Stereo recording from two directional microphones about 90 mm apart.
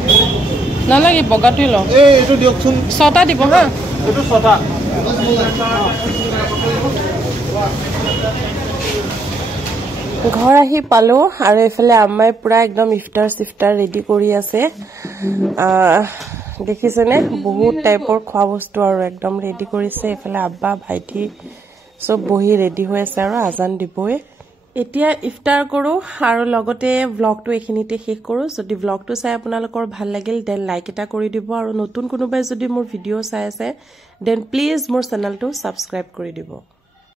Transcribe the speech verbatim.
নালাগে বগাটোই ল এই এটো দিয়কচোন ছটা দিব হা এটো ছটা ঘৰ আহি পালো আৰু এফালে আম্মাই পুৰা একদম ইফতাৰ সিফতাৰ ৰেডি কৰি আছে দেখিছেনে বহুত টাইপৰ খোৱা বস্তু আৰু একদম ৰেডি কৰিছে এফালে আব্বা ভাইটি সব বহি ৰেডি হৈ আছে আৰু আজান দিবই এতিয়া ইফতাৰ কৰো আৰু লগতে ব্লগটো এখিনিতে শেষ কৰো যদি ব্লগটো চাই আপোনালোকৰ ভাল লাগিল দেন লাইক এটা কৰি দিব আৰু নতুন কোনোবাই যদি মোৰ ভিডিও চাই আছে দেন প্লিজ মোৰ চেনেলটো সাবস্ক্ৰাইব কৰি দিব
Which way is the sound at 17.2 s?
Centre (ahead or behind).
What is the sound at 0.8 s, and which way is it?
Speech, 15° left (ahead or behind).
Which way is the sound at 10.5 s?
35° right (ahead or behind).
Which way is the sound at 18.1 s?
25° right (ahead or behind).